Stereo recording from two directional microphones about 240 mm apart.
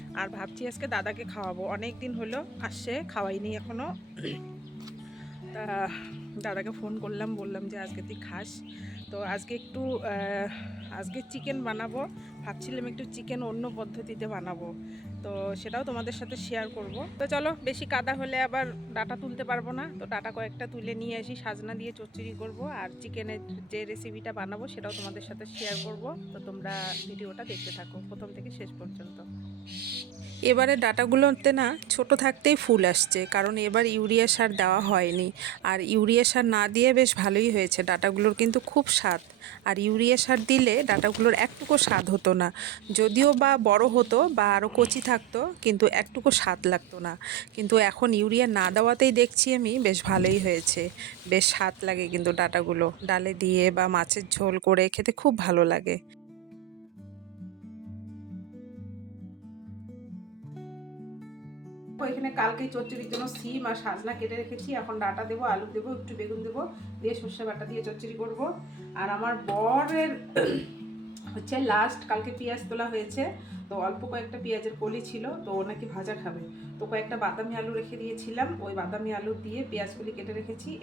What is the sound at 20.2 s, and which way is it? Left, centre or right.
Speech, centre.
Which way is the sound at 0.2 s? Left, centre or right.
Centre.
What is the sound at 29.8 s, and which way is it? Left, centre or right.
Music, right.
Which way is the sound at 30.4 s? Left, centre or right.
Right.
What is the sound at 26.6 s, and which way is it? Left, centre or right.
Speech, centre.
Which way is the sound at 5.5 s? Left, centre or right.
Centre.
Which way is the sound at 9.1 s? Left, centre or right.
Centre.